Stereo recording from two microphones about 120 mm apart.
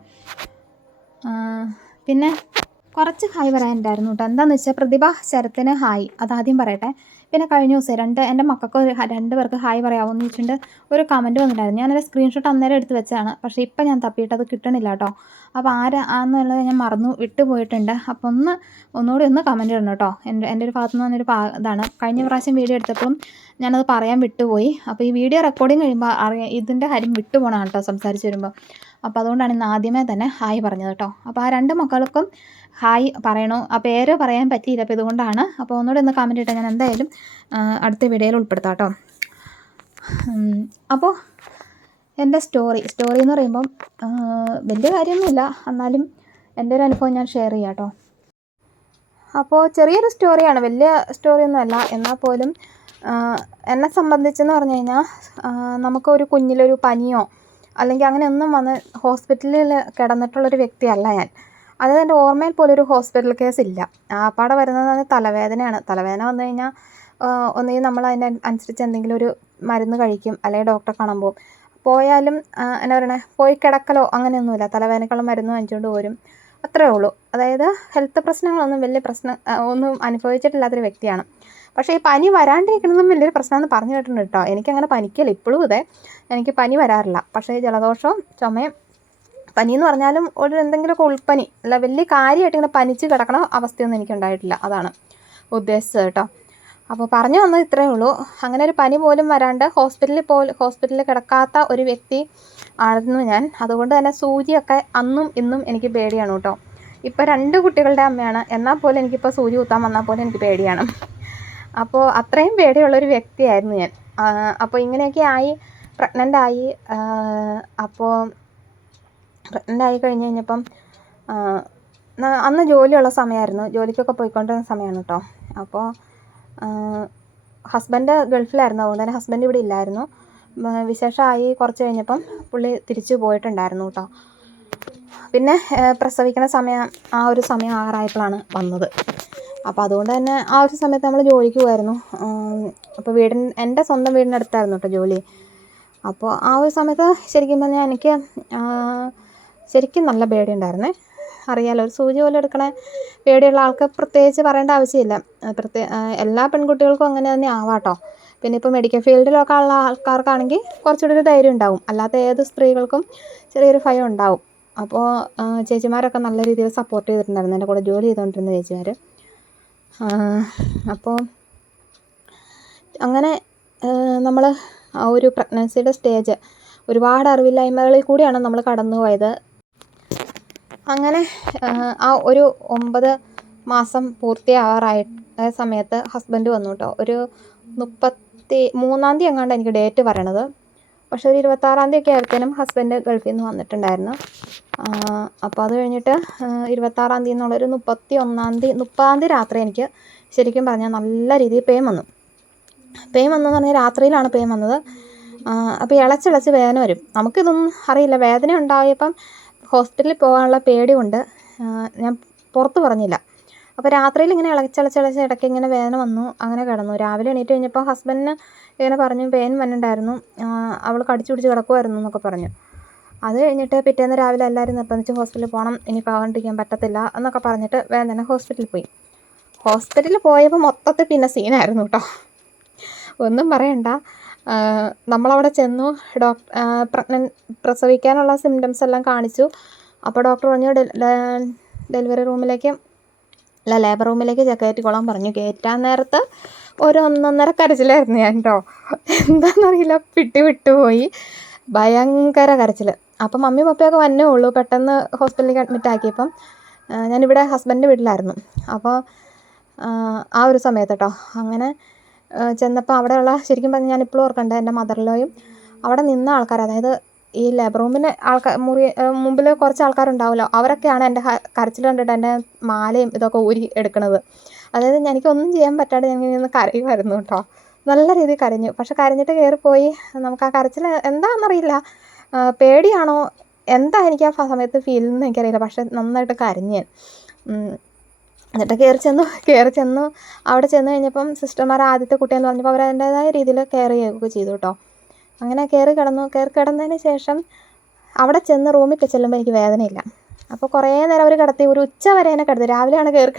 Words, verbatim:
പിന്നെ കുറച്ച് ഹായ് പറയാനുണ്ടായിരുന്നു കേട്ടോ. എന്താണെന്ന് വെച്ചാൽ പ്രതിഭ ശരത്തിന് ഹായ്, അതാദ്യം പറയട്ടെ. പിന്നെ കഴിഞ്ഞ ദിവസം രണ്ട് എൻ്റെ മക്കൾക്ക് ഒരു രണ്ട് പേർക്ക് ഹായ് പറയാമോയെന്ന് ചോദിച്ചിട്ട് ഒരു കമൻറ്റ് വന്നിട്ടുണ്ടായിരുന്നു. ഞാനൊരു സ്ക്രീൻഷോട്ട് അന്നേരം എടുത്ത് വെച്ചതാണ്, പക്ഷേ ഇപ്പം ഞാൻ തപ്പിയിട്ട് അത് കിട്ടണില്ല കേട്ടോ. അപ്പോൾ ആരാ ആണെന്നുള്ളത് ഞാൻ മറന്നു വിട്ടു പോയിട്ടുണ്ട്. അപ്പോൾ ഒന്ന് ഒന്നുകൂടി ഒന്ന് കമൻറ്റ് ഇടണം കേട്ടോ. എൻ്റെ എൻ്റെ ഒരു ഭാഗത്തു നിന്ന് വന്നൊരു പാ ഇതാണ്. കഴിഞ്ഞ പ്രാവശ്യം വീഡിയോ എടുത്തപ്പോഴും ഞാനത് പറയാൻ വിട്ടുപോയി. അപ്പോൾ ഈ വീഡിയോ റെക്കോർഡിങ് കഴിയുമ്പോൾ അറിയാം ഇതിൻ്റെ കാര്യം വിട്ടുപോകണം കേട്ടോ സംസാരിച്ച് വരുമ്പോൾ. അപ്പോൾ അതുകൊണ്ടാണ് ഇന്ന് ആദ്യമേ തന്നെ ഹായ് പറഞ്ഞത് കേട്ടോ. അപ്പോൾ ആ രണ്ട് മക്കൾക്കും ഹായ് പറയണോ, ആ പേര് പറയാൻ പറ്റിയില്ല, അപ്പോൾ ഇതുകൊണ്ടാണ്. അപ്പോൾ ഒന്നുകൂടി ഒന്ന് കമൻറ്റ് ഇട്ടാൽ ഞാൻ എന്തായാലും അടുത്ത വീഡിയോയിൽ ഉൾപ്പെടുത്താം കേട്ടോ. അപ്പോൾ എൻ്റെ സ്റ്റോറി സ്റ്റോറി എന്ന് പറയുമ്പം വലിയ കാര്യമൊന്നുമില്ല, എന്നാലും എൻ്റെ ഒരു അനുഭവം ഞാൻ ഷെയർ ചെയ്യാം കേട്ടോ. അപ്പോൾ ചെറിയൊരു സ്റ്റോറിയാണ്, വലിയ സ്റ്റോറിയൊന്നുമല്ല. എന്നാൽ പോലും എന്നെ സംബന്ധിച്ചെന്ന് പറഞ്ഞു കഴിഞ്ഞാൽ നമുക്കൊരു കുഞ്ഞിലൊരു പനിയോ അല്ലെങ്കിൽ അങ്ങനെ ഒന്നും വന്ന് ഹോസ്പിറ്റലിൽ കിടന്നിട്ടുള്ളൊരു വ്യക്തിയല്ല ഞാൻ. അതായത് എൻ്റെ ഓർമ്മയിൽ പോലും ഒരു ഹോസ്പിറ്റൽ കേസ് ഇല്ല. ആപ്പാടെ വരുന്നത് തലവേദനയാണ്. തലവേദന വന്നു കഴിഞ്ഞാൽ ഒന്നുകിൽ നമ്മൾ അതിന് അനുസരിച്ച് എന്തെങ്കിലും ഒരു മരുന്ന് കഴിക്കും, അല്ലെങ്കിൽ ഡോക്ടറെ കാണാൻ പോകും. പോയാലും എന്നാ പറയണേ, പോയി കിടക്കലോ അങ്ങനെയൊന്നുമില്ല. തലവേദനക്കുള്ള മരുന്ന് വാങ്ങിച്ചുകൊണ്ട് പോരും, അത്രേ ഉള്ളൂ. അതായത് ഹെൽത്ത് പ്രശ്നങ്ങളൊന്നും വലിയ പ്രശ്നം ഒന്നും അനുഭവിച്ചിട്ടില്ലാത്തൊരു വ്യക്തിയാണ്. പക്ഷേ ഈ പനി വരാണ്ടിരിക്കണമെന്നും വലിയൊരു പ്രശ്നമെന്ന് പറഞ്ഞു കേട്ടിട്ടുണ്ട് കേട്ടോ. എനിക്കങ്ങനെ പനിക്കില്ല, ഇപ്പോഴും ഇതേ എനിക്ക് പനി വരാറില്ല. പക്ഷേ ജലദോഷവും ചുമയും, പനി എന്ന് പറഞ്ഞാലും ഒരു എന്തെങ്കിലുമൊക്കെ ഉൾപ്പനി അല്ല, വലിയ കാര്യമായിട്ട് ഇങ്ങനെ പനിച്ച് കിടക്കണ അവസ്ഥയൊന്നും എനിക്കുണ്ടായിട്ടില്ല. അതാണ് ഉദ്ദേശിച്ചത് കേട്ടോ. അപ്പോൾ പറഞ്ഞു വന്നത് ഇത്രയേ ഉള്ളൂ. അങ്ങനെ ഒരു പനി പോലും വരാണ്ട് ഹോസ്പിറ്റലിൽ പോലും ഹോസ്പിറ്റലിൽ കിടക്കാത്ത ഒരു വ്യക്തി ആയിരുന്നു ഞാൻ. അതുകൊണ്ട് തന്നെ സൂചിയൊക്കെ അന്നും ഇന്നും എനിക്ക് പേടിയാണ് കേട്ടോ. ഇപ്പോൾ രണ്ട് കുട്ടികളുടെ അമ്മയാണ്, എന്നാൽ പോലും എനിക്കിപ്പോൾ സൂചി കുത്താൻ വന്നാൽ പോലും എനിക്ക് പേടിയാണ്. അപ്പോൾ അത്രയും പേടിയുള്ളൊരു വ്യക്തിയായിരുന്നു ഞാൻ. അപ്പോൾ ഇങ്ങനെയൊക്കെ ആയി പ്രഗ്നൻ്റ് ആയി. അപ്പോൾ പ്രഗ്നൻ്റ് ആയി കഴിഞ്ഞ് കഴിഞ്ഞപ്പം അന്ന് ജോലിയുള്ള സമയമായിരുന്നു, ജോലിക്കൊക്കെ പോയിക്കൊണ്ടിരുന്ന സമയമാണ് കേട്ടോ. അപ്പോൾ ഹസ്ബൻഡ് ഗൾഫിലായിരുന്നു, അതുകൊണ്ട് തന്നെ ഹസ്ബൻഡ് ഇവിടെ ഇല്ലായിരുന്നു. വിശേഷമായി കുറച്ച് കഴിഞ്ഞപ്പം പുള്ളി തിരിച്ചു പോയിട്ടുണ്ടായിരുന്നു കേട്ടോ. പിന്നെ പ്രസവിക്കുന്ന സമയം ആ ഒരു സമയം ആറായപ്പോഴാണ് വന്നത്. അപ്പോൾ അതുകൊണ്ട് തന്നെ ആ ഒരു സമയത്ത് നമ്മൾ ജോലിക്ക് പോയായിരുന്നു. അപ്പോൾ വീടിന് എൻ്റെ സ്വന്തം വീടിനടുത്തായിരുന്നു കേട്ടോ ജോലി. അപ്പോൾ ആ ഒരു സമയത്ത് ശരിക്കും പറഞ്ഞാൽ എനിക്ക് ശരിക്കും നല്ല പേടിയുണ്ടായിരുന്നേ. അറിയാലോ, ഒരു സൂചി പോലെ എടുക്കണ പേടിയുള്ള ആൾക്ക് പ്രത്യേകിച്ച് പറയേണ്ട ആവശ്യമില്ല. പ്രത്യേ എല്ലാ പെൺകുട്ടികൾക്കും അങ്ങനെ തന്നെ ആവാട്ടോ. പിന്നെ ഇപ്പോൾ മെഡിക്കൽ ഫീൽഡിലൊക്കെ ഉള്ള ആൾക്കാർക്കാണെങ്കിൽ കുറച്ചുകൂടി ഒരു ധൈര്യം ഉണ്ടാവും. അല്ലാത്ത ഏത് സ്ത്രീകൾക്കും ചെറിയൊരു ഭയം ഉണ്ടാവും. അപ്പോൾ ചേച്ചിമാരൊക്കെ നല്ല രീതിയിൽ സപ്പോർട്ട് ചെയ്തിട്ടുണ്ടായിരുന്നു, എൻ്റെ കൂടെ ജോലി ചെയ്തുകൊണ്ടിരുന്ന ചേച്ചിമാർ. അപ്പോൾ അങ്ങനെ നമ്മൾ ആ ഒരു പ്രഗ്നൻസിയുടെ സ്റ്റേജ് ഒരുപാട് അറിവില്ലായ്മകളിൽ കൂടിയാണ് നമ്മൾ കടന്നു പോയത്. അങ്ങനെ ആ ഒരു ഒമ്പത് മാസം പൂർത്തിയാവാറായ സമയത്ത് ഹസ്ബൻഡ് വന്നു കേട്ടോ. ഒരു മുപ്പത്തി മൂന്നാം തീയതി എങ്ങാണ്ട് എനിക്ക് ഡേറ്റ് പറയണത്. പക്ഷേ ഒരു ഇരുപത്താറാം തീയതി ഒക്കെ ആയപ്പോഴത്തേനും ഹസ്ബൻഡ് ഗൾഫിൽ നിന്ന് വന്നിട്ടുണ്ടായിരുന്നു. അപ്പോൾ അത് കഴിഞ്ഞിട്ട് ഇരുപത്താറാം തീയതി എന്നുള്ളൊരു മുപ്പത്തി ഒന്നാം തീയതി മുപ്പതാം തീയതി രാത്രി എനിക്ക് ശരിക്കും പറഞ്ഞാൽ നല്ല രീതിയിൽ പെയിൻ വന്നു. പെയിൻ വന്നെന്ന് പറഞ്ഞാൽ രാത്രിയിലാണ് പെയിൻ വന്നത്. അപ്പോൾ ഇളച്ചിളച്ച് വേദന വരും. നമുക്കിതൊന്നും അറിയില്ല. വേദന ഉണ്ടായപ്പം ഹോസ്പിറ്റലിൽ പോകാനുള്ള പേടി കൊണ്ട് ഞാൻ പുറത്ത് പറഞ്ഞില്ല. അപ്പോൾ രാത്രിയിൽ ഇങ്ങനെ ഇളച്ചിളച്ചിളച്ച് ഇടയ്ക്ക് ഇങ്ങനെ വേദന വന്നു. അങ്ങനെ കിടന്നു. രാവിലെ എണീറ്റ് കഴിഞ്ഞപ്പോൾ ഹസ്ബൻഡിന് ഇങ്ങനെ പറഞ്ഞു പെയിൻ വന്നിട്ടുണ്ടായിരുന്നു, അവൾ കടിച്ചു പിടിച്ച് കിടക്കുമായിരുന്നു എന്നൊക്കെ പറഞ്ഞു. അത് കഴിഞ്ഞിട്ട് പിറ്റേന്ന് രാവിലെ എല്ലാവരും നിർബന്ധിച്ച് ഹോസ്പിറ്റലിൽ പോകണം, ഇനി പോകാണ്ടിരിക്കാൻ പറ്റത്തില്ല എന്നൊക്കെ പറഞ്ഞിട്ട് വേഗം തന്നെ ഹോസ്പിറ്റലിൽ പോയി. ഹോസ്പിറ്റലിൽ പോയപ്പോൾ മൊത്തത്തിൽ പിന്നെ സീനായിരുന്നു കേട്ടോ. ഒന്നും പറയണ്ട. നമ്മളവിടെ ചെന്നു. ഡോക്ടർ പ്രഗ്നൻ പ്രസവിക്കാനുള്ള സിംറ്റംസ് എല്ലാം കാണിച്ചു. അപ്പോൾ ഡോക്ടർ പറഞ്ഞു ഡെലിവറി റൂമിലേക്ക് അല്ല ലേബർ റൂമിലേക്ക് കയറ്റിക്കൊള്ളാൻ പറഞ്ഞു. കയറ്റാൻ നേരത്ത് ഒരു ഒന്നൊന്നര കരച്ചിലായിരുന്നു ഞാൻ കേട്ടോ. എന്താണെന്നറിയില്ല, പിട്ടി വിട്ടുപോയി. ഭയങ്കര കരച്ചിൽ. അപ്പം മമ്മി പപ്പയൊക്കെ വന്നേ ഉള്ളൂ. പെട്ടെന്ന് ഹോസ്പിറ്റലിലേക്ക് അഡ്മിറ്റ് ആക്കിയപ്പം ഞാനിവിടെ ഹസ്ബൻഡിൻ്റെ വീട്ടിലായിരുന്നു. അപ്പോൾ ആ ഒരു സമയത്ത് കേട്ടോ അങ്ങനെ ചെന്നപ്പോൾ അവിടെയുള്ള ശരിക്കും പറഞ്ഞാൽ ഞാനിപ്പോഴും ഓർക്കണ്ട എൻ്റെ മദറിലോയും അവിടെ നിന്ന ആൾക്കാർ, അതായത് ഈ ലേബർ റൂമിന് ആൾക്കാർ മുറി മുമ്പിൽ കുറച്ച് ആൾക്കാരുണ്ടാവുമല്ലോ, അവരൊക്കെയാണ് എൻ്റെ കരച്ചിൽ കണ്ടിട്ട് എൻ്റെ മാലയും ഇതൊക്കെ ഊരി എടുക്കണത്. അതായത് എനിക്കൊന്നും ചെയ്യാൻ പറ്റാതെ ഞാൻ ഇങ്ങനെ കരയുമായിരുന്നു കേട്ടോ. നല്ല രീതിയിൽ കരഞ്ഞു. പക്ഷെ കരഞ്ഞിട്ട് കയറിപ്പോയി. നമുക്ക് ആ കരച്ചിൽ എന്താണെന്നറിയില്ല, പേടിയാണോ എന്താ എനിക്ക് ആ സമയത്ത് ഫീൽ എന്ന് എനിക്കറിയില്ല. പക്ഷെ നന്നായിട്ട് കരഞ്ഞു ഞാൻ. എന്നിട്ട് കയറി ചെന്നു കയറി ചെന്നു അവിടെ ചെന്ന് കഴിഞ്ഞപ്പം സിസ്റ്റർമാർ ആദ്യത്തെ കുട്ടിയെന്ന് പറഞ്ഞപ്പോൾ അവർ അതിൻ്റേതായ രീതിയിൽ കെയർ ചെയ്യുകയൊക്കെ ചെയ്തു കേട്ടോ. അങ്ങനെ കയറി കിടന്നു. കയറി കിടന്നതിന് ശേഷം അവിടെ ചെന്ന് റൂമിൽ ചെല്ലുമ്പോൾ എനിക്ക് വേദനയില്ല. അപ്പോൾ കുറേ നേരം അവർ കിടത്തി, ഒരു ഉച്ച വരെ എന്നെ കിടത്തി. രാവിലെയാണ് കയറി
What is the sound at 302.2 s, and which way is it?
A woman's voice, 40° left (ahead or behind).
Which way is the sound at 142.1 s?
50° left (ahead or behind).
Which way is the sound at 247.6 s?
30° left (ahead or behind).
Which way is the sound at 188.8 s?
5° left (ahead or behind).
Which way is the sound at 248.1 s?
15° left (ahead or behind).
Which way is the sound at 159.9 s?
5° left (ahead or behind).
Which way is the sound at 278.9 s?
30° left (ahead or behind).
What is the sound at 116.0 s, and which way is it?
A woman's voice, 20° left (ahead or behind).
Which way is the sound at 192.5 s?
15° right (ahead or behind).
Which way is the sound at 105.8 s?
20° left (ahead or behind).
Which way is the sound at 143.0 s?
70° left (ahead or behind).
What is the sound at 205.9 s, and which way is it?
A woman's voice, centre (ahead or behind).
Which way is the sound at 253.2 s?
10° left (ahead or behind).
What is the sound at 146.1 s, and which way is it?
A woman's voice, 20° left (ahead or behind).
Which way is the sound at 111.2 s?
20° left (ahead or behind).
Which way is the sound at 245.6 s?
45° left (ahead or behind).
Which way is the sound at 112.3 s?
20° left (ahead or behind).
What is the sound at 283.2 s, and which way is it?
A woman's voice, 30° left (ahead or behind).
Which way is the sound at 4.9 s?
30° right (ahead or behind).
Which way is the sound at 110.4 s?
20° left (ahead or behind).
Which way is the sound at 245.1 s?
20° left (ahead or behind).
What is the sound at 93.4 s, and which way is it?
A woman's voice, 15° right (ahead or behind).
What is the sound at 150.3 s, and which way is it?
A woman's voice, 15° right (ahead or behind).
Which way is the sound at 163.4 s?
10° left (ahead or behind).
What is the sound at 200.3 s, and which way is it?
A woman's voice, 5° right (ahead or behind).